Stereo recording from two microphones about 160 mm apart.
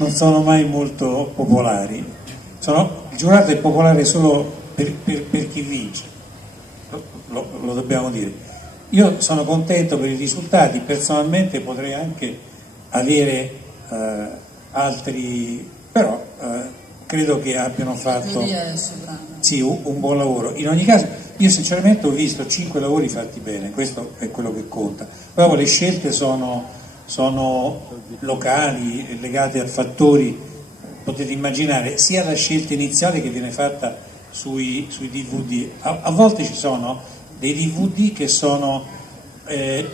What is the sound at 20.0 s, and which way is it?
A man's voice, 20° right (ahead or behind).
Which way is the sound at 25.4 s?
15° right (ahead or behind).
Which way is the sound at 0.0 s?
15° right (ahead or behind).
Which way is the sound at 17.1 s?
15° right (ahead or behind).